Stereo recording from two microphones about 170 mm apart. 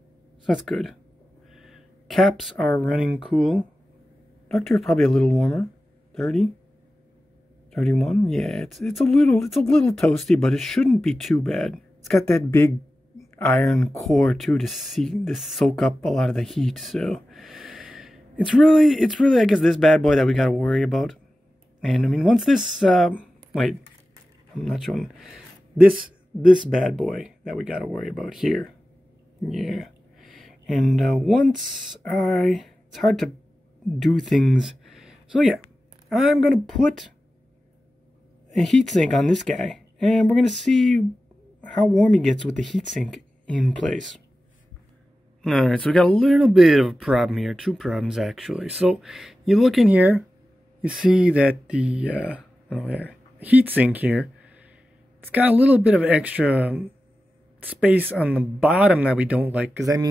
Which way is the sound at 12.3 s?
15° left (ahead or behind).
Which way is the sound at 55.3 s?
10° right (ahead or behind).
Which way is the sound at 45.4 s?
Centre (ahead or behind).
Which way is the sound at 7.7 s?
5° left (ahead or behind).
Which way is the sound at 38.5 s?
Centre (ahead or behind).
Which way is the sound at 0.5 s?
Centre (ahead or behind).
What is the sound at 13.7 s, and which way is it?
Speech, centre (ahead or behind).